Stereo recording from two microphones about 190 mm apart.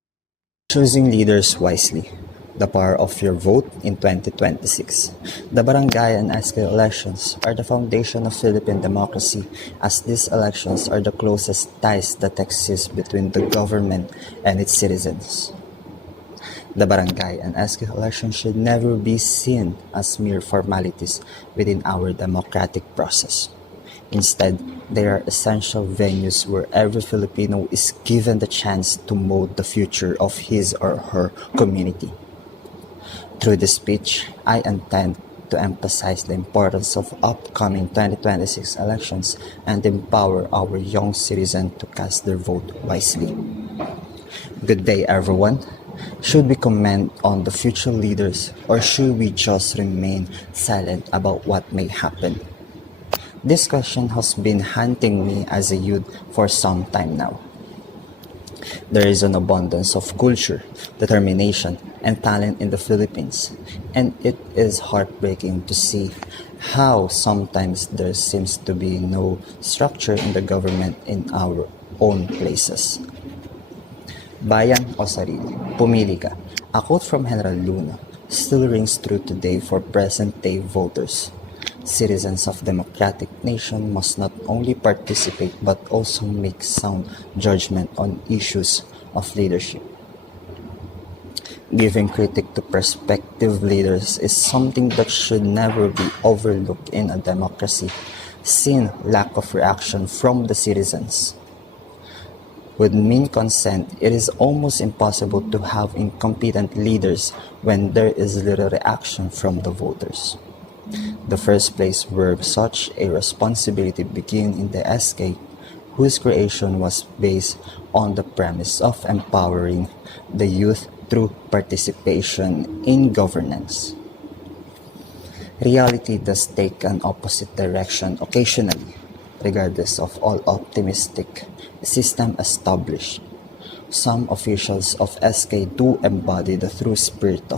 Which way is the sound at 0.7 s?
70° left (ahead or behind).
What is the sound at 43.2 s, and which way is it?
Speech, 15° left (ahead or behind).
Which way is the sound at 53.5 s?
60° left (ahead or behind).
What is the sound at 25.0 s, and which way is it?
Speech, 65° left (ahead or behind).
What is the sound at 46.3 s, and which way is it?
Speech, 75° left (ahead or behind).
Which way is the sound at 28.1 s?
90° left.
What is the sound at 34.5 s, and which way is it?
Speech, 70° left (ahead or behind).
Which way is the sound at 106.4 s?
75° left (ahead or behind).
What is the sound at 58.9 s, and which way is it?
Speech, 60° left (ahead or behind).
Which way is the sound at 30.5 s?
65° left (ahead or behind).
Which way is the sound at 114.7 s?
65° left (ahead or behind).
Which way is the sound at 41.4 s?
65° left (ahead or behind).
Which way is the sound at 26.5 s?
90° left.